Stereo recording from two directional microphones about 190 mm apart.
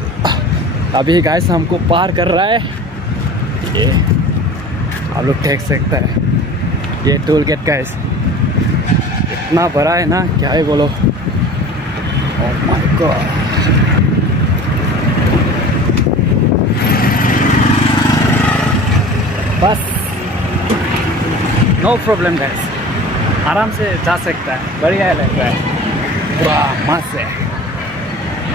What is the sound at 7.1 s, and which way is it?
Speech, 20° right (ahead or behind).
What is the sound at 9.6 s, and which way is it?
Speech, 15° right (ahead or behind).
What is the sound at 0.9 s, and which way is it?
Speech, 20° right (ahead or behind).